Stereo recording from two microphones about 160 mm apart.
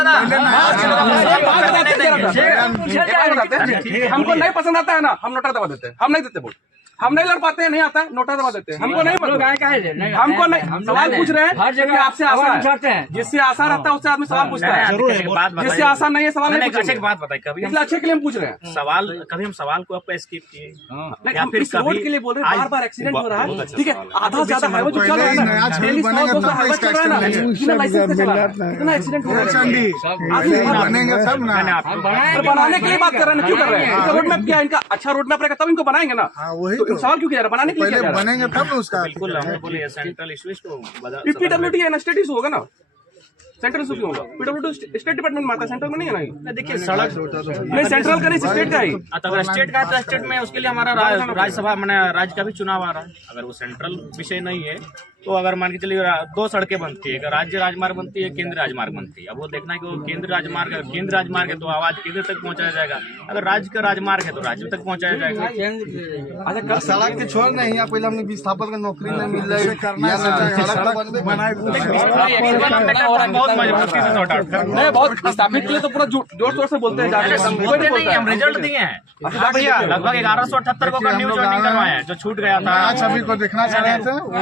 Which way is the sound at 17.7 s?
15° left (ahead or behind).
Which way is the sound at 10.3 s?
5° left (ahead or behind).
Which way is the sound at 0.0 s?
Centre (ahead or behind).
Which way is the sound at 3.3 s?
Centre (ahead or behind).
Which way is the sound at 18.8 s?
5° right (ahead or behind).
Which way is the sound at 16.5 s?
5° right (ahead or behind).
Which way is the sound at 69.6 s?
25° left (ahead or behind).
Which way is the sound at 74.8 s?
35° left (ahead or behind).